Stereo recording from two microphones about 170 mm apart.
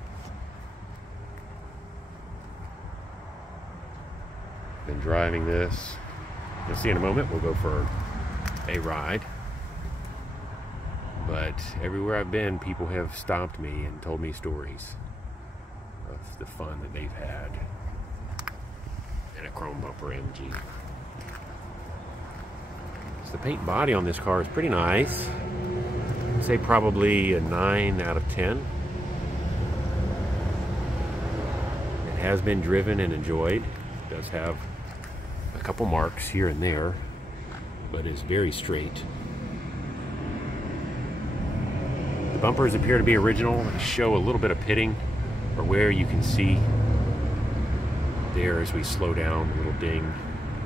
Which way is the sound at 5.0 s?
5° left (ahead or behind).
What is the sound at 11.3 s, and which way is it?
Speech, 5° left (ahead or behind).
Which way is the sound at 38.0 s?
30° left (ahead or behind).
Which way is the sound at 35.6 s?
Centre (ahead or behind).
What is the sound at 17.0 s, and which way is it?
Vehicle, 10° left (ahead or behind).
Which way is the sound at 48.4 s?
Centre (ahead or behind).